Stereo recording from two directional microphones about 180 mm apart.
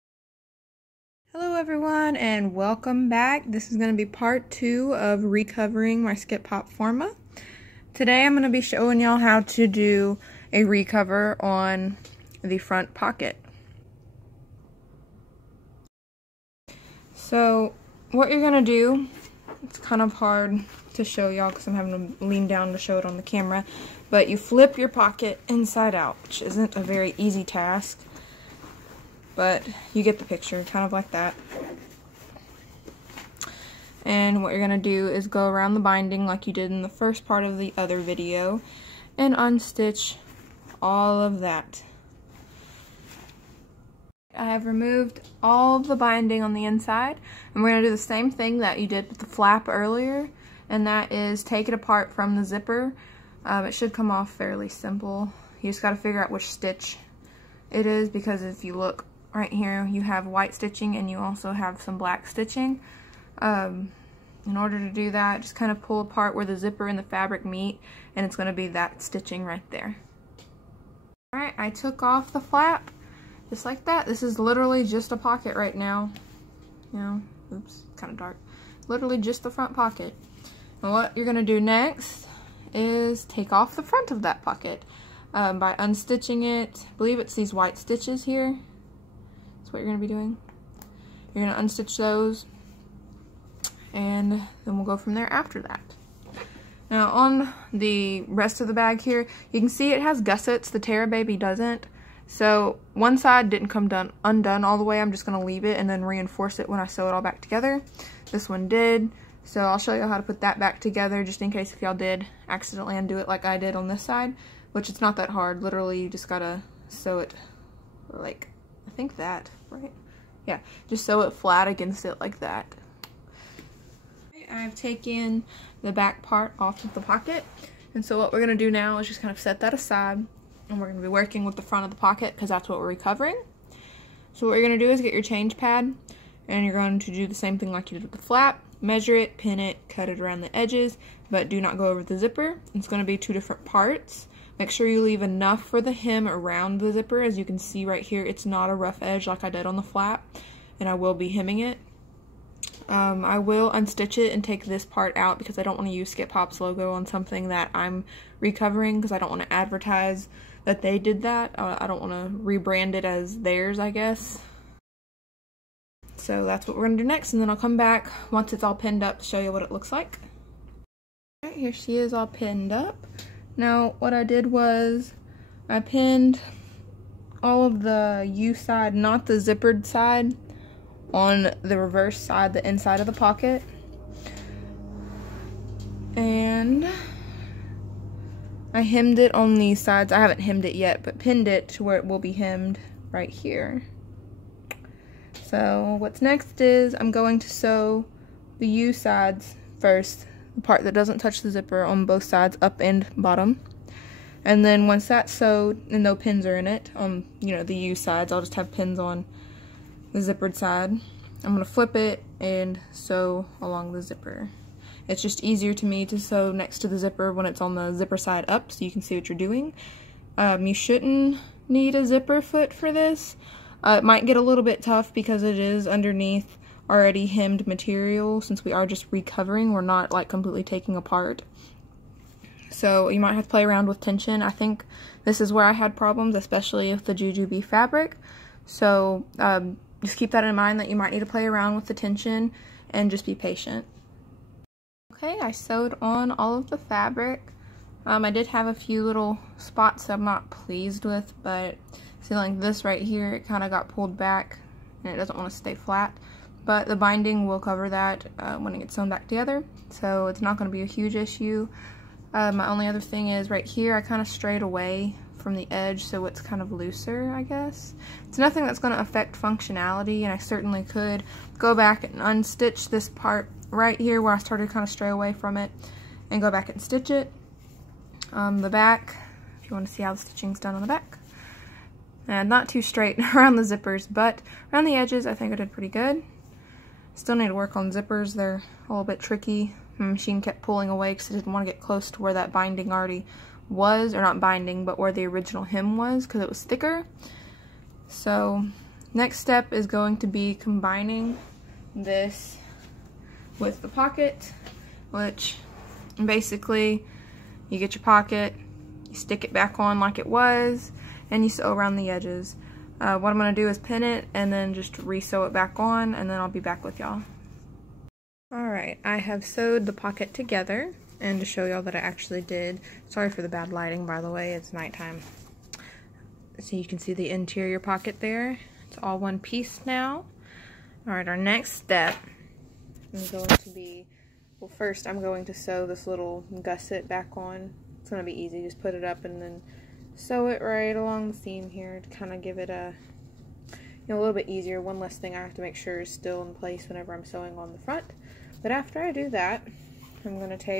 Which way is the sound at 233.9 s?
25° left (ahead or behind).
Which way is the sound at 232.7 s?
45° left (ahead or behind).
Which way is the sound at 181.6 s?
85° left.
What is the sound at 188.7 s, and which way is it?
A woman's voice, 45° left (ahead or behind).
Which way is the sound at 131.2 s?
45° left (ahead or behind).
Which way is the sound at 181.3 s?
50° left (ahead or behind).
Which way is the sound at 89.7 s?
30° left (ahead or behind).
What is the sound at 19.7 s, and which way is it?
Speech, 25° left (ahead or behind).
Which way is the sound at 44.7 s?
55° left (ahead or behind).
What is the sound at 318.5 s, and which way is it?
Speech, 10° left (ahead or behind).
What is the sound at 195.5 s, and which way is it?
A woman's voice, 75° left (ahead or behind).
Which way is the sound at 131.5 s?
25° left (ahead or behind).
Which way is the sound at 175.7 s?
30° left (ahead or behind).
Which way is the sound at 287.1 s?
15° left (ahead or behind).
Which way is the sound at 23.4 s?
40° left (ahead or behind).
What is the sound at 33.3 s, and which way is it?
Speech, 30° left (ahead or behind).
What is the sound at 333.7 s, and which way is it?
A woman's voice, 15° left (ahead or behind).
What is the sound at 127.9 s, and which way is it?
Speech, 90° left.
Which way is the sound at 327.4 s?
5° left (ahead or behind).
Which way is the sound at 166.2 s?
45° left (ahead or behind).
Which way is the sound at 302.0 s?
50° left (ahead or behind).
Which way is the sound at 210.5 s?
30° left (ahead or behind).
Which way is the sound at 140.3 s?
40° left (ahead or behind).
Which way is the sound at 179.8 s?
35° left (ahead or behind).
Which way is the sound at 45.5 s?
35° left (ahead or behind).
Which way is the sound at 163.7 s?
30° left (ahead or behind).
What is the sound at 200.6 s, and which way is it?
A woman's voice, 75° left (ahead or behind).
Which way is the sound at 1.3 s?
Centre (ahead or behind).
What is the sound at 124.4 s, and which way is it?
A woman's voice, 30° left (ahead or behind).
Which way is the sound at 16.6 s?
35° left (ahead or behind).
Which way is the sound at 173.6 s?
70° left (ahead or behind).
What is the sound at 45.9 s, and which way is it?
A woman's voice, 15° left (ahead or behind).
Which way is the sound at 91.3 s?
30° left (ahead or behind).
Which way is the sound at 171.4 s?
20° left (ahead or behind).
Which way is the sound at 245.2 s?
25° left (ahead or behind).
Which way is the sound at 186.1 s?
30° left (ahead or behind).